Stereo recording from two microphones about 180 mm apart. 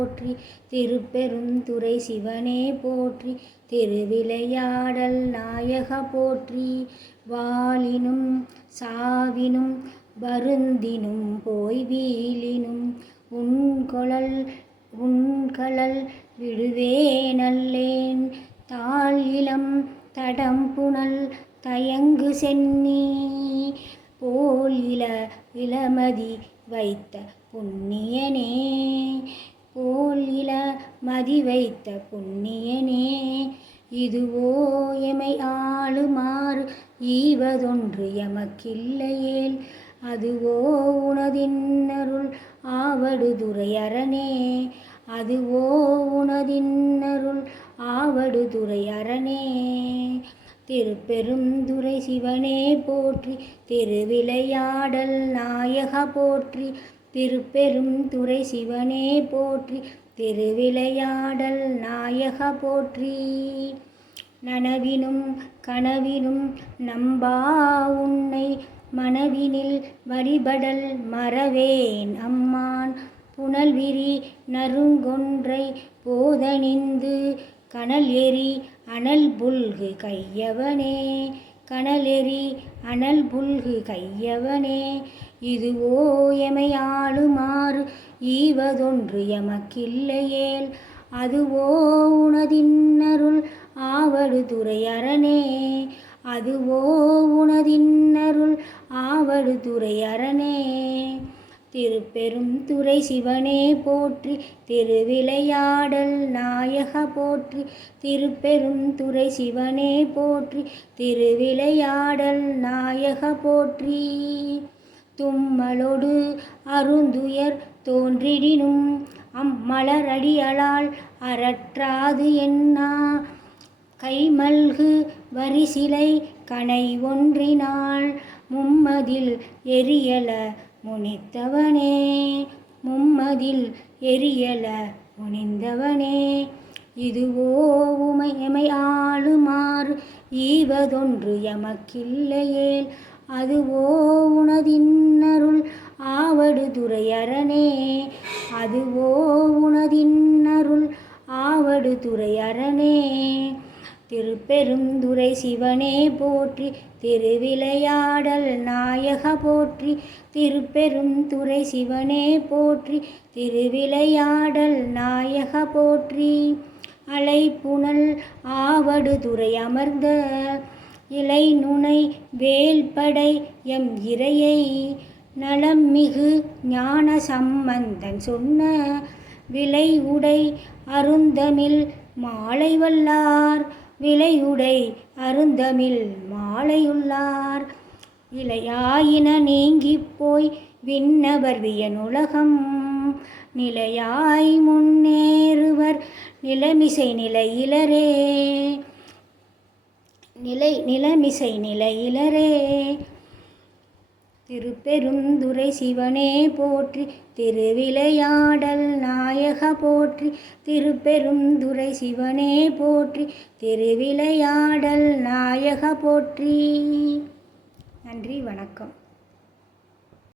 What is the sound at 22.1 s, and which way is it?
Speech, 20° left (ahead or behind).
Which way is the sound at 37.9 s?
45° right (ahead or behind).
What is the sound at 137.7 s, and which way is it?
Music, 20° left (ahead or behind).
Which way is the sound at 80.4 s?
20° left (ahead or behind).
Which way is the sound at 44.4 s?
45° right (ahead or behind).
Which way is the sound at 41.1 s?
20° left (ahead or behind).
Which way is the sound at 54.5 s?
15° left (ahead or behind).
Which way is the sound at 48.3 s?
45° right (ahead or behind).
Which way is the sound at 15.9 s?
45° right (ahead or behind).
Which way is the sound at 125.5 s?
45° right (ahead or behind).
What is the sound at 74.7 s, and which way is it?
Female singing, 15° left (ahead or behind).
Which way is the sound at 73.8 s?
45° right (ahead or behind).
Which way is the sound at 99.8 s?
40° right (ahead or behind).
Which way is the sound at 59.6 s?
45° right (ahead or behind).